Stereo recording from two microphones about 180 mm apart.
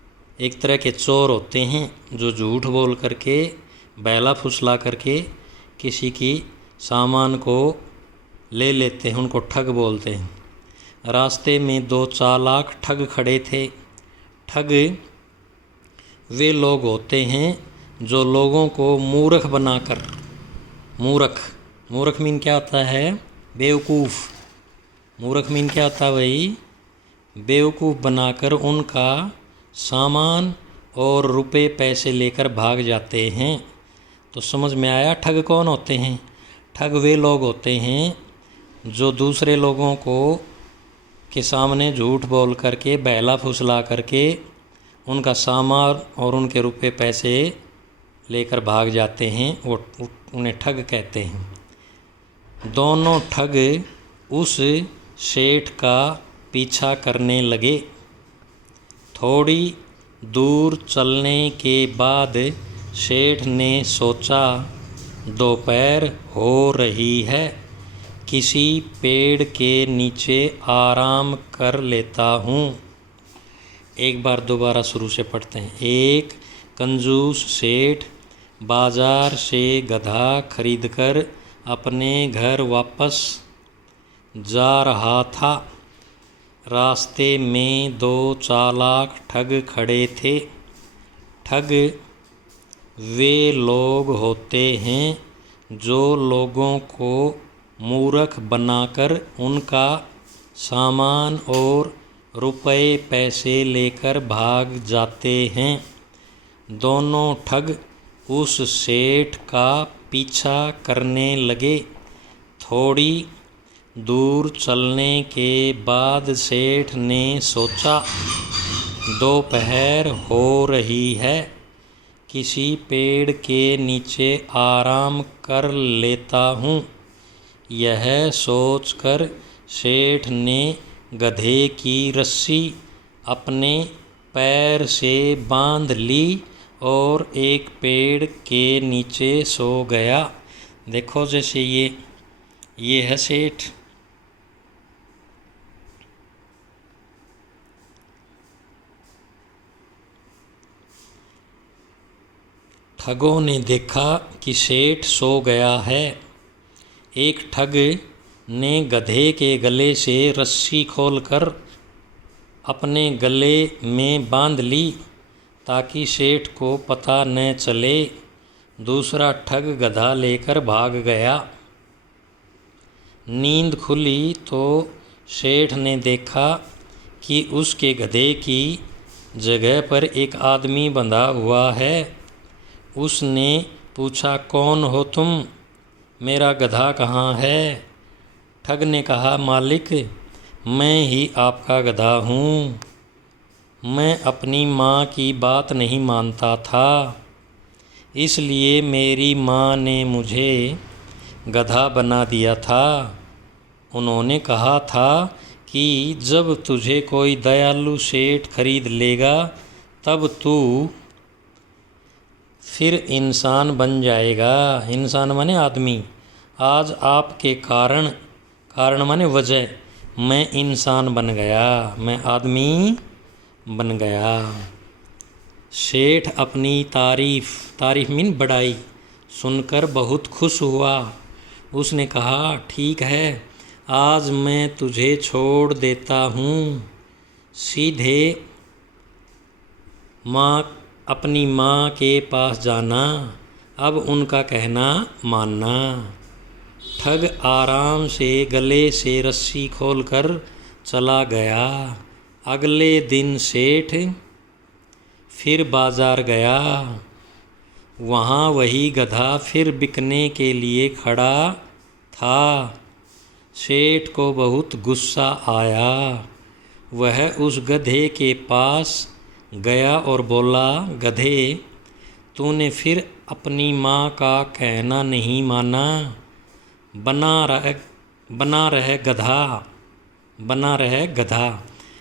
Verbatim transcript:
एक तरह के चोर होते हैं जो झूठ बोल करके, बैला फुसला करके किसी की सामान को ले लेते हैं, उनको ठग बोलते हैं। रास्ते में दो चालाक ठग खड़े थे। ठग वे लोग होते हैं जो लोगों को मूर्ख बनाकर, मूर्ख मूर्ख मीन क्या होता है? बेवकूफ़। मूर्ख मीन क्या होता है भाई? बेवकूफ़ बनाकर उनका सामान और रुपए पैसे लेकर भाग जाते हैं। तो समझ में आया ठग कौन होते हैं? ठग वे लोग होते हैं जो दूसरे लोगों को के सामने झूठ बोल करके, बहला फुसला करके उनका सामान और उनके रुपए पैसे लेकर भाग जाते हैं, वो उन्हें ठग कहते हैं। दोनों ठग उस सेठ का पीछा करने लगे। थोड़ी दूर चलने के बाद सेठ ने सोचा, दोपहर हो रही है, किसी पेड़ के नीचे आराम कर लेता हूँ। एक बार दोबारा शुरू से पढ़ते हैं। एक कंजूस सेठ बाजार से गधा खरीदकर अपने घर वापस जा रहा था। रास्ते में दो चालाक ठग खड़े थे। ठग वे लोग होते हैं जो लोगों को मूर्ख बनाकर उनका सामान और रुपए पैसे लेकर भाग जाते हैं। दोनों ठग उस सेठ का पीछा करने लगे। थोड़ी दूर चलने के बाद सेठ ने सोचा, दोपहर हो रही है, किसी पेड़ के नीचे आराम कर लेता हूँ। यह सोचकर सेठ ने गधे की रस्सी अपने पैर से बांध ली और एक पेड़ के नीचे सो गया। देखो जैसे ये ये है सेठ, ठगों ने देखा कि सेठ सो गया है। एक ठग ने गधे के गले से रस्सी खोलकर अपने गले में बांध ली ताकि सेठ को पता न चले। दूसरा ठग गधा लेकर भाग गया। नींद खुली तो सेठ ने देखा कि उसके गधे की जगह पर एक आदमी बंधा हुआ है। उसने पूछा, कौन हो तुम? मेरा गधा कहाँ है? ठग ने कहा, मालिक मैं ही आपका गधा हूँ। मैं अपनी माँ की बात नहीं मानता था, इसलिए मेरी माँ ने मुझे गधा बना दिया था। उन्होंने कहा था कि जब तुझे कोई दयालु सेठ खरीद लेगा तब तू फिर इंसान बन जाएगा। इंसान माने आदमी। आज आपके कारण, कारण माने वजह, मैं इंसान बन गया, मैं आदमी बन गया। सेठ अपनी तारीफ़, तारीफ़ मीन बड़ाई, सुनकर बहुत खुश हुआ। उसने कहा, ठीक है, आज मैं तुझे छोड़ देता हूँ। सीधे माँ अपनी माँ के पास जाना, अब उनका कहना मानना। ठग आराम से गले से रस्सी खोलकर चला गया। अगले दिन सेठ फिर बाज़ार गया। वहाँ वही गधा फिर बिकने के लिए खड़ा था। सेठ को बहुत गुस्सा आया। वह उस गधे के पास गया और बोला, गधे, तूने फिर अपनी माँ का कहना नहीं माना। बना रह बना रह गधा, बना रह गधा।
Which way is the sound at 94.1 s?
25° right (ahead or behind).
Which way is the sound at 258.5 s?
30° right (ahead or behind).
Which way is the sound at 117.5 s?
25° right (ahead or behind).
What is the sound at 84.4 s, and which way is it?
A man's voice, 30° right (ahead or behind).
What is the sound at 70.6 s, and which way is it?
A man's voice, 25° right (ahead or behind).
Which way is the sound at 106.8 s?
25° right (ahead or behind).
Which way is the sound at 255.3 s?
30° right (ahead or behind).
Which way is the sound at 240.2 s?
30° right (ahead or behind).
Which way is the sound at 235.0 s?
30° right (ahead or behind).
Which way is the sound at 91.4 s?
30° right (ahead or behind).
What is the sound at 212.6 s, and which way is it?
Speech, 25° right (ahead or behind).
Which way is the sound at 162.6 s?
30° right (ahead or behind).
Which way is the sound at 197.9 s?
35° right (ahead or behind).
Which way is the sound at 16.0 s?
30° right (ahead or behind).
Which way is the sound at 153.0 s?
30° right (ahead or behind).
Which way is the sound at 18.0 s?
25° right (ahead or behind).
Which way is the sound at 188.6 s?
30° right (ahead or behind).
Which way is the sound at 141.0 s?
35° right (ahead or behind).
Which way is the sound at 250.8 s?
30° right (ahead or behind).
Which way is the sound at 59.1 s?
25° right (ahead or behind).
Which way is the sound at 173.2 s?
30° right (ahead or behind).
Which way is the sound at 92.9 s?
30° right (ahead or behind).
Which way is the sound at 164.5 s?
30° right (ahead or behind).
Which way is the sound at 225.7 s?
30° right (ahead or behind).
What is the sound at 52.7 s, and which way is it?
Mantra, 25° right (ahead or behind).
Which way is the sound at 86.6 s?
30° right (ahead or behind).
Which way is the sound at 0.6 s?
25° right (ahead or behind).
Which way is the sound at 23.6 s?
30° right (ahead or behind).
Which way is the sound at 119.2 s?
25° right (ahead or behind).